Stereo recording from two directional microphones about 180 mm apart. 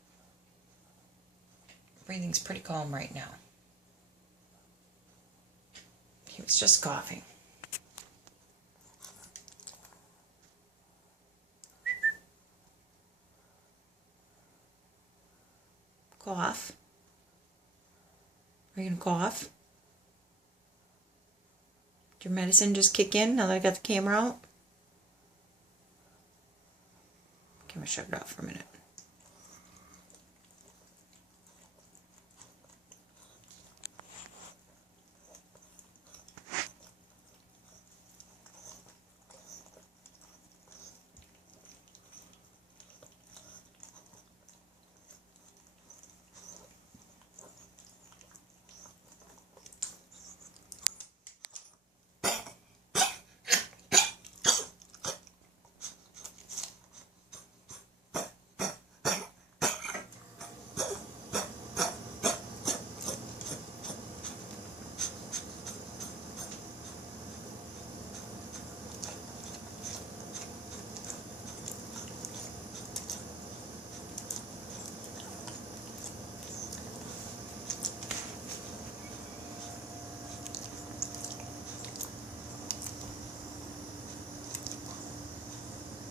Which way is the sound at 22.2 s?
Centre (ahead or behind).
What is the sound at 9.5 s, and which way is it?
Typing, 5° left (ahead or behind).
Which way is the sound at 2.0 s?
5° right (ahead or behind).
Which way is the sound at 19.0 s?
5° right (ahead or behind).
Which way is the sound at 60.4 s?
Centre (ahead or behind).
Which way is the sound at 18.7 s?
Centre (ahead or behind).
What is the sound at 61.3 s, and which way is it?
Filing, centre (ahead or behind).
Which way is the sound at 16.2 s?
Centre (ahead or behind).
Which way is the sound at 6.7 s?
10° right (ahead or behind).